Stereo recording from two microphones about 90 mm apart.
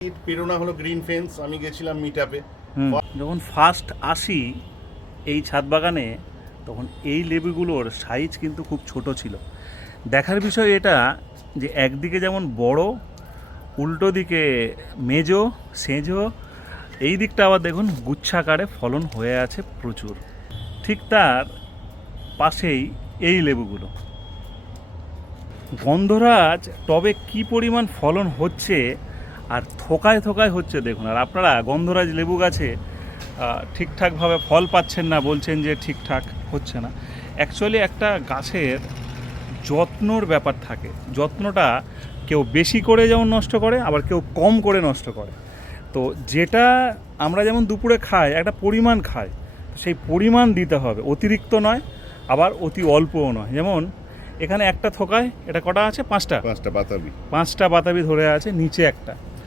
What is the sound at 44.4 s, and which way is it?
Speech, 40° left (ahead or behind).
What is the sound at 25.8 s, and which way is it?
Speech, 25° left (ahead or behind).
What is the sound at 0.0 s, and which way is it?
Speech, 80° left.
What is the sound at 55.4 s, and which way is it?
Speech, centre (ahead or behind).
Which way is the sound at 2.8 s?
30° left (ahead or behind).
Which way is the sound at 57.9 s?
25° left (ahead or behind).